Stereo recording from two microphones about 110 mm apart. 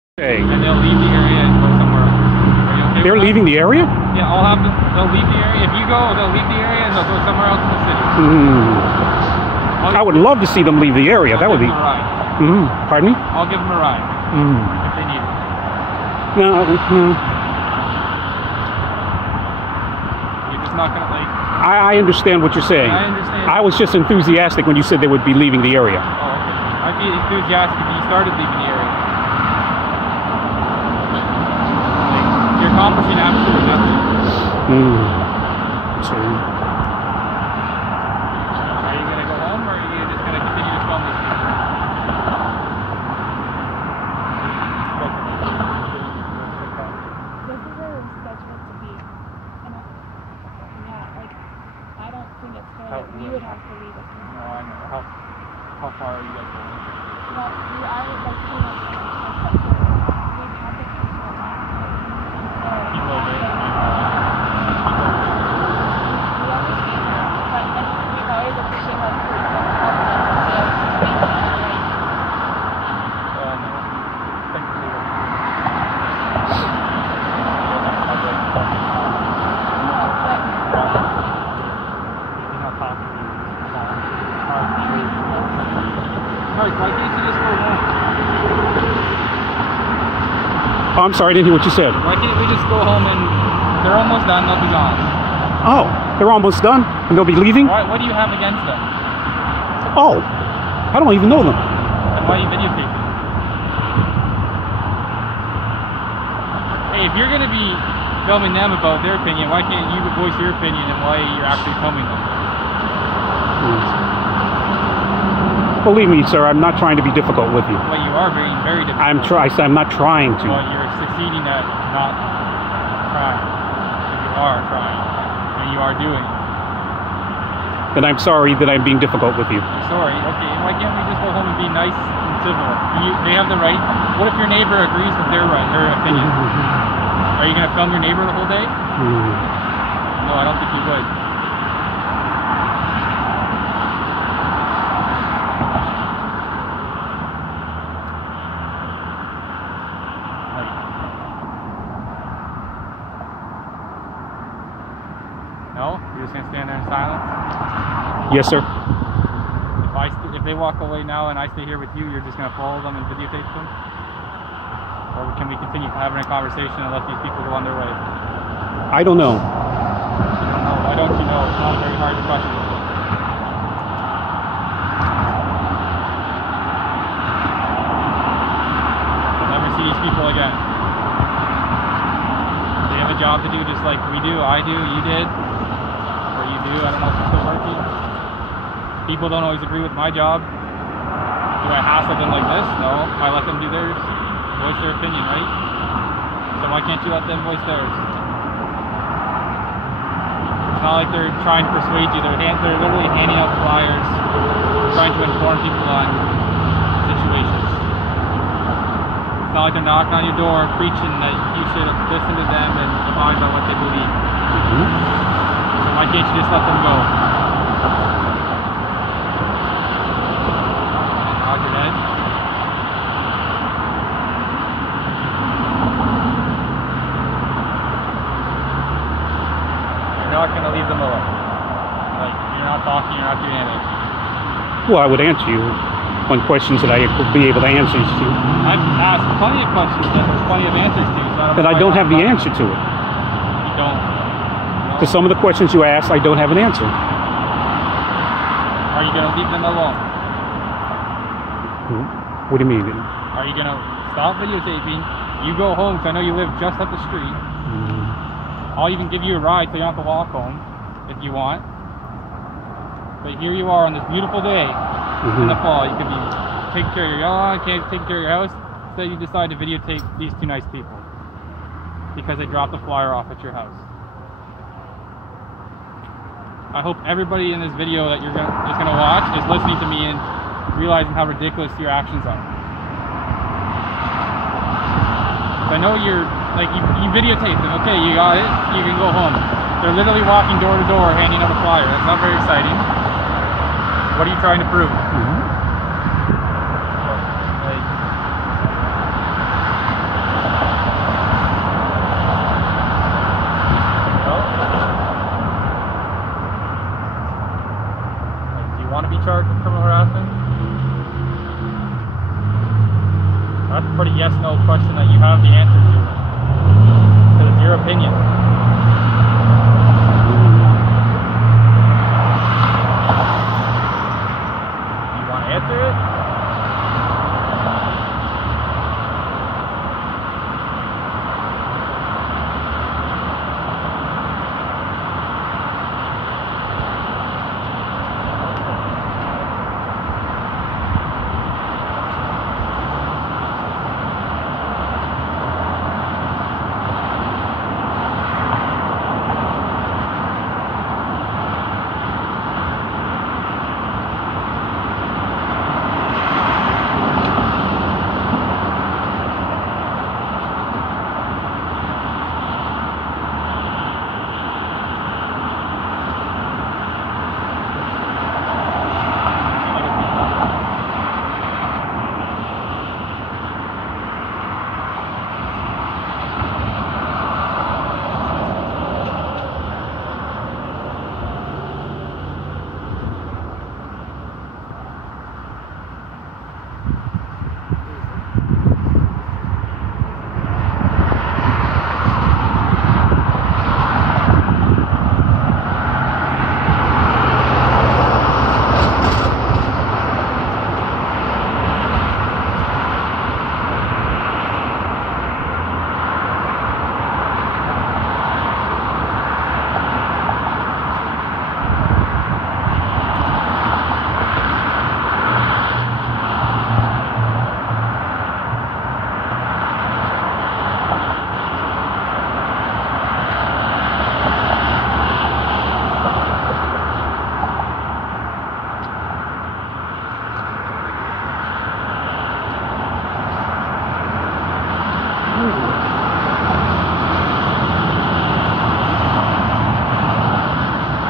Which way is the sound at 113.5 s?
55° right (ahead or behind).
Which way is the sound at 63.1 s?
55° right (ahead or behind).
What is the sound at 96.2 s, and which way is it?
Speech, 35° right (ahead or behind).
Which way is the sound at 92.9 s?
70° right (ahead or behind).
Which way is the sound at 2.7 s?
45° right (ahead or behind).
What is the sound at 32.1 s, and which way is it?
Vehicle, 50° right (ahead or behind).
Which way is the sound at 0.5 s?
50° right (ahead or behind).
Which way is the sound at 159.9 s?
50° right (ahead or behind).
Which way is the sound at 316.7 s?
65° right (ahead or behind).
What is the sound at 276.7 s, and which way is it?
Speech, 55° right (ahead or behind).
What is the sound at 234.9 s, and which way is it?
Speech, 55° right (ahead or behind).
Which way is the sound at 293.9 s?
35° right (ahead or behind).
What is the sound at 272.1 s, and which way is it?
Speech, 55° right (ahead or behind).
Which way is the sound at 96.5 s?
20° right (ahead or behind).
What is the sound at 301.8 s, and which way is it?
Vehicle, 50° right (ahead or behind).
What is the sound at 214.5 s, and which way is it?
Speech, 65° right (ahead or behind).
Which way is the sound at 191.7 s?
60° right (ahead or behind).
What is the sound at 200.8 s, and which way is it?
Speech, 55° right (ahead or behind).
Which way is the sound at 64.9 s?
40° right (ahead or behind).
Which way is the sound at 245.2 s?
45° right (ahead or behind).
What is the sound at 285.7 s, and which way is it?
Speech, 55° right (ahead or behind).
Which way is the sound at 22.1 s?
55° right (ahead or behind).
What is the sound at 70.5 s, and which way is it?
Vehicle, 50° right (ahead or behind).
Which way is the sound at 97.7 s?
50° right (ahead or behind).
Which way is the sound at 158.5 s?
50° right (ahead or behind).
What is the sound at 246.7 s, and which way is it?
Speech, 70° right (ahead or behind).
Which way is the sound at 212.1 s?
55° right (ahead or behind).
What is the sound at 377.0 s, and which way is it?
Vehicle, 30° right (ahead or behind).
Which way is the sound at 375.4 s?
55° right (ahead or behind).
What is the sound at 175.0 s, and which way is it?
Vehicle, 50° right (ahead or behind).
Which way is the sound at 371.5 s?
55° right (ahead or behind).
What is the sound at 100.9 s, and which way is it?
Speech, 35° right (ahead or behind).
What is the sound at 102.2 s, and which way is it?
Speech, 50° right (ahead or behind).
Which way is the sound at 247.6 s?
55° right (ahead or behind).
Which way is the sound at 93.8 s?
55° right (ahead or behind).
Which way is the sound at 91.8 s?
65° right (ahead or behind).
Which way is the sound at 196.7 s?
60° right (ahead or behind).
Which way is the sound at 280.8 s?
55° right (ahead or behind).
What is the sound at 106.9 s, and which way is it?
Speech, 50° right (ahead or behind).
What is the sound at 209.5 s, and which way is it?
Speech, 55° right (ahead or behind).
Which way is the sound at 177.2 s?
50° right (ahead or behind).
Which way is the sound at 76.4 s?
15° right (ahead or behind).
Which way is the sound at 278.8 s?
55° right (ahead or behind).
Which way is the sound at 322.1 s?
55° right (ahead or behind).